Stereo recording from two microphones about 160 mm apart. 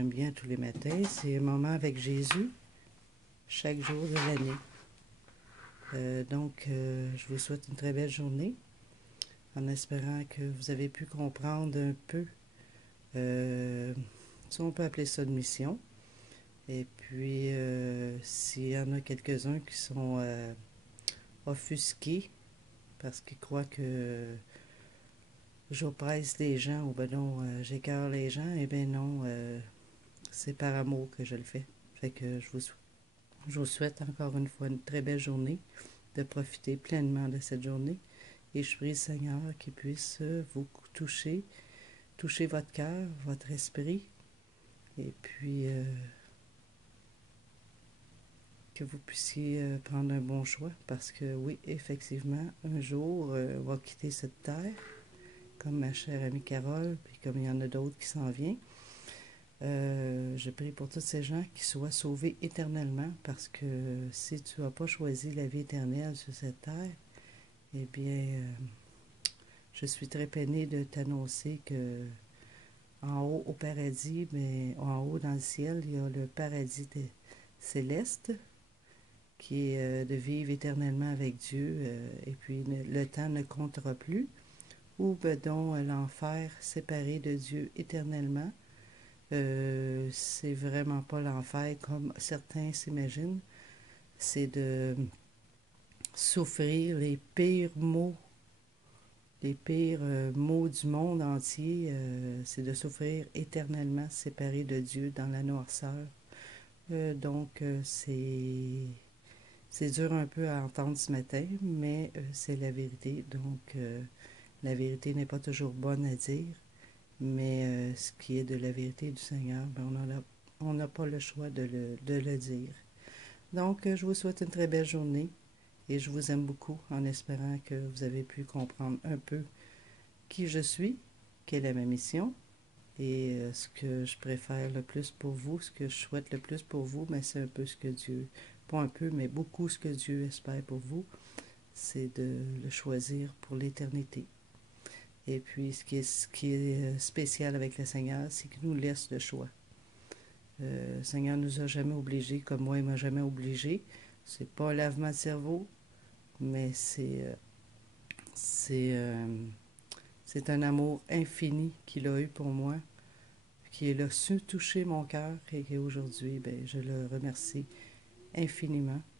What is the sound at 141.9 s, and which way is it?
Speech, 25° right (ahead or behind).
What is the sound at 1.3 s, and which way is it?
Mantra, 20° right (ahead or behind).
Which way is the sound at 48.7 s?
25° right (ahead or behind).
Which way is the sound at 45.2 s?
25° right (ahead or behind).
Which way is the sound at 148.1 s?
25° right (ahead or behind).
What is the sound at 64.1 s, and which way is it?
Speech, 20° right (ahead or behind).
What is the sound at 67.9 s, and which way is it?
Speech, 25° right (ahead or behind).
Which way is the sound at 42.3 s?
25° right (ahead or behind).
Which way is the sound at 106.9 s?
25° right (ahead or behind).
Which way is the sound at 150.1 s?
20° right (ahead or behind).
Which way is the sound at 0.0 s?
15° right (ahead or behind).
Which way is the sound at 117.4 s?
25° right (ahead or behind).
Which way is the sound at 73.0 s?
25° right (ahead or behind).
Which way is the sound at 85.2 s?
25° right (ahead or behind).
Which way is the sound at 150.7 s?
25° right (ahead or behind).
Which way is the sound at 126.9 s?
25° right (ahead or behind).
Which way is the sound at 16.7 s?
25° right (ahead or behind).